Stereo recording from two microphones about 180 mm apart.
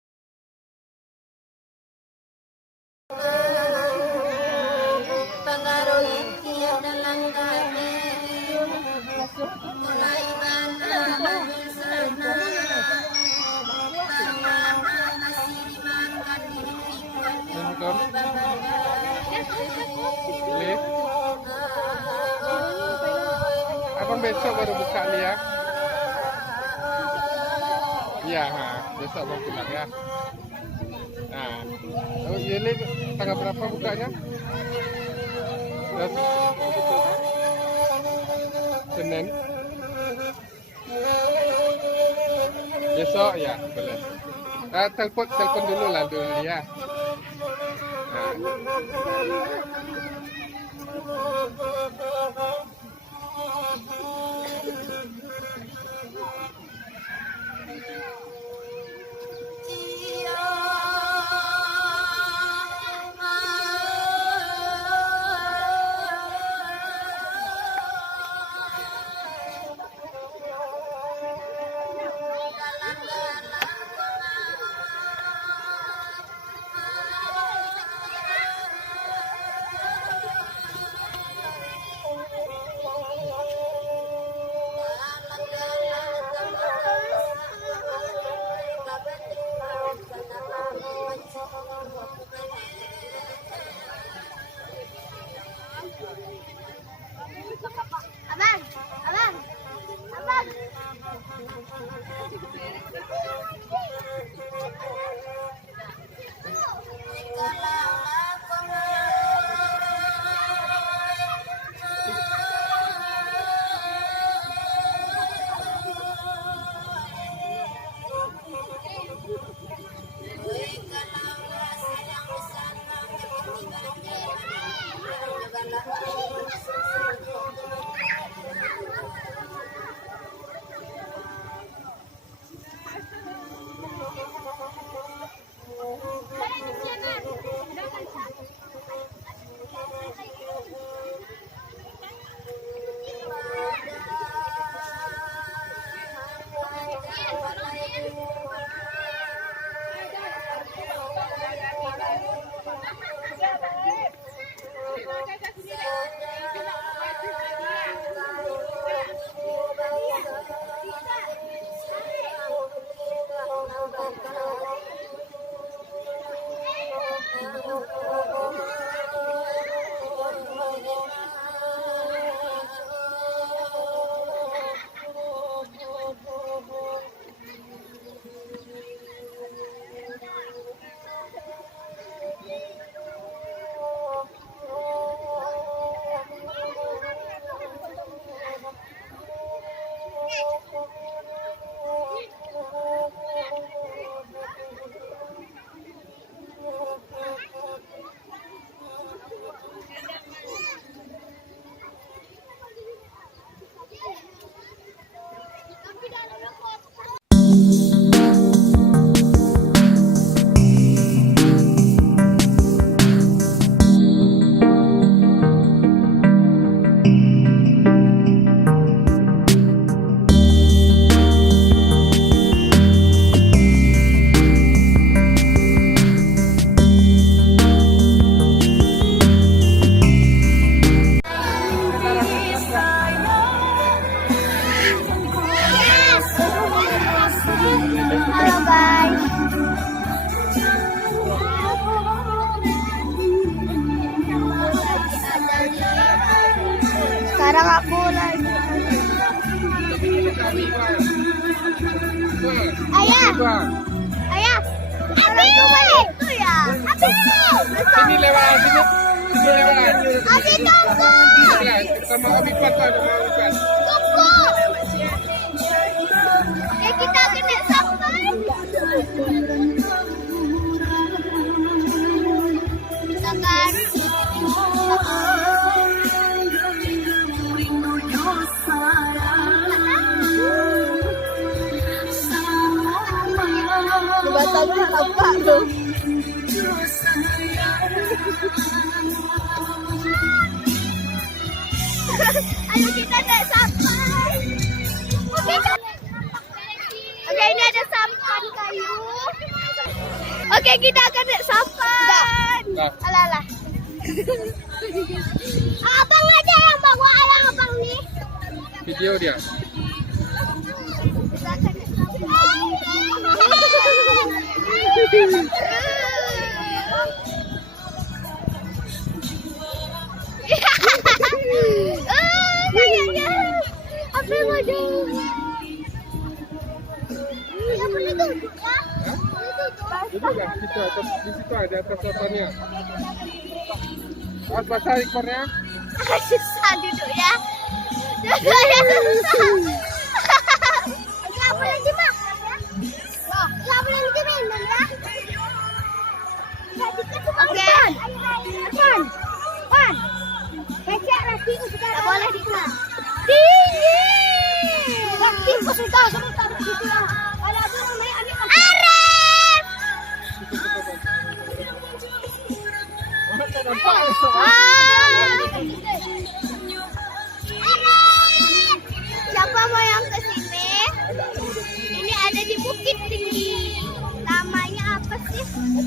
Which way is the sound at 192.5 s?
45° right (ahead or behind).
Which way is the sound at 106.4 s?
45° right (ahead or behind).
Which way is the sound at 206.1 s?
25° left (ahead or behind).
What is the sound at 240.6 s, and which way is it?
Music, 55° right (ahead or behind).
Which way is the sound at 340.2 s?
Centre (ahead or behind).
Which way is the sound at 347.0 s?
20° left (ahead or behind).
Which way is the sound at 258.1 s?
40° right (ahead or behind).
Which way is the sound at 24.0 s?
5° left (ahead or behind).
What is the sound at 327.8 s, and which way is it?
Children playing, 20° right (ahead or behind).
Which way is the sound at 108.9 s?
55° left (ahead or behind).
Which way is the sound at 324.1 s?
Centre (ahead or behind).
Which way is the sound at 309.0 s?
65° right (ahead or behind).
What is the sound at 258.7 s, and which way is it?
Music, 60° right (ahead or behind).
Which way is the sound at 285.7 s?
45° right (ahead or behind).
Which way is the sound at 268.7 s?
60° right (ahead or behind).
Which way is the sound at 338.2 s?
Centre (ahead or behind).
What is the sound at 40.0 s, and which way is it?
Music, 60° right (ahead or behind).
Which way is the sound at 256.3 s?
5° left (ahead or behind).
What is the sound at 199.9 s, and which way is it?
Chatter, 45° right (ahead or behind).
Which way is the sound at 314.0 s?
30° left (ahead or behind).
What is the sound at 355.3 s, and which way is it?
Music, 15° left (ahead or behind).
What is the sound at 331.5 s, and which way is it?
Speech, 50° right (ahead or behind).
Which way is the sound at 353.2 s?
35° right (ahead or behind).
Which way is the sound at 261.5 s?
55° right (ahead or behind).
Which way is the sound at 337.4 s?
40° left (ahead or behind).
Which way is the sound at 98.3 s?
60° right (ahead or behind).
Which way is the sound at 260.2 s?
20° left (ahead or behind).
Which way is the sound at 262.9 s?
45° right (ahead or behind).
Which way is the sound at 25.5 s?
15° right (ahead or behind).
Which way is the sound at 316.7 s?
35° left (ahead or behind).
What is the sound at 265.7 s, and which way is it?
Music, 45° right (ahead or behind).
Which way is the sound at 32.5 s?
5° left (ahead or behind).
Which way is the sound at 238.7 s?
10° left (ahead or behind).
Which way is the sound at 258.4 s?
40° right (ahead or behind).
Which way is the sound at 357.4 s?
30° left (ahead or behind).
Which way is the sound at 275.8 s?
50° right (ahead or behind).